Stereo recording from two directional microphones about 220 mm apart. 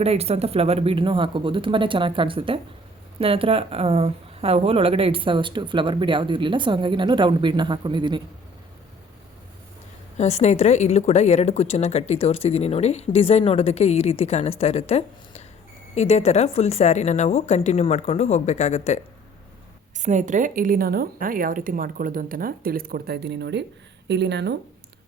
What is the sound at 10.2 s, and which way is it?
Speech, 30° left (ahead or behind).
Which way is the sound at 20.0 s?
35° right (ahead or behind).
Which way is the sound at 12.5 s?
30° left (ahead or behind).